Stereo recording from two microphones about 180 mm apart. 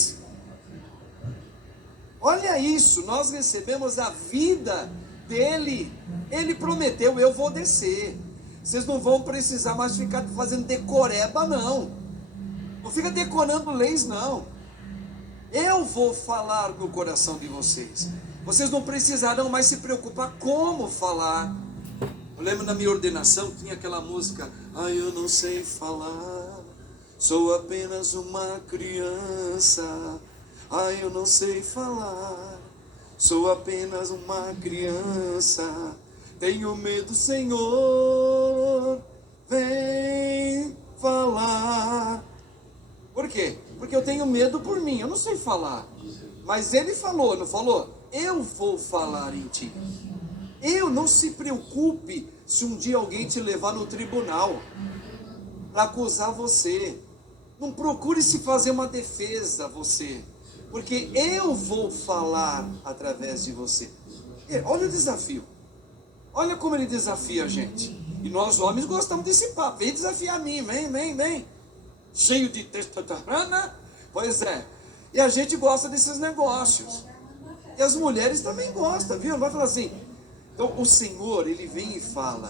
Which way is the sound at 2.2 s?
20° right (ahead or behind).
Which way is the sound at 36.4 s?
20° right (ahead or behind).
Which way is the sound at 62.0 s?
20° right (ahead or behind).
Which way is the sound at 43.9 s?
20° right (ahead or behind).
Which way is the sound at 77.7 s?
20° right (ahead or behind).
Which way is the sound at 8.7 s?
20° right (ahead or behind).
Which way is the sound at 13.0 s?
20° right (ahead or behind).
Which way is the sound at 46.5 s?
20° right (ahead or behind).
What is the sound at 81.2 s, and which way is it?
A man's voice, 20° right (ahead or behind).